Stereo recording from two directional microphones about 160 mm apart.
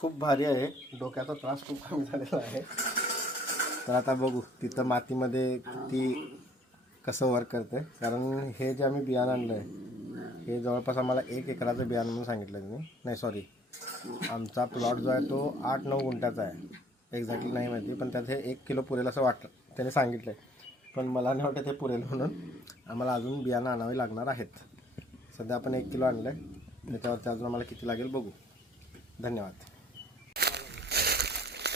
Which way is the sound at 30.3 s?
85° right.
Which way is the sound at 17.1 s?
20° left (ahead or behind).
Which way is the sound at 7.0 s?
15° left (ahead or behind).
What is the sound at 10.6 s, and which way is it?
Speech, 10° left (ahead or behind).